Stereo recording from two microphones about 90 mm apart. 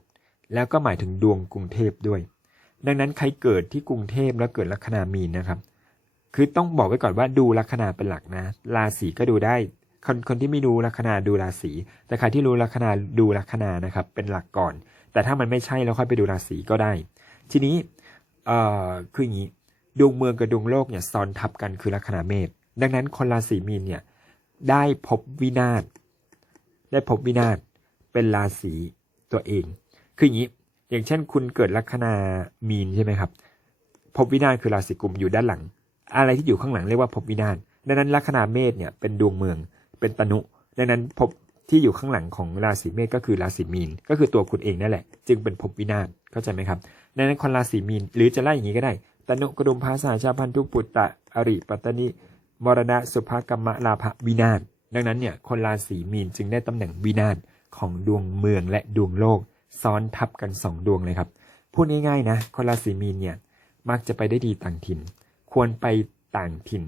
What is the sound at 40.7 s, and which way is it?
Speech, 35° right (ahead or behind).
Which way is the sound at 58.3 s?
5° right (ahead or behind).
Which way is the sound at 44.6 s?
20° right (ahead or behind).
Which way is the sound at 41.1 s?
45° right (ahead or behind).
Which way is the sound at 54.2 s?
25° right (ahead or behind).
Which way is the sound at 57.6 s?
25° right (ahead or behind).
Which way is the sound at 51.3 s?
35° right (ahead or behind).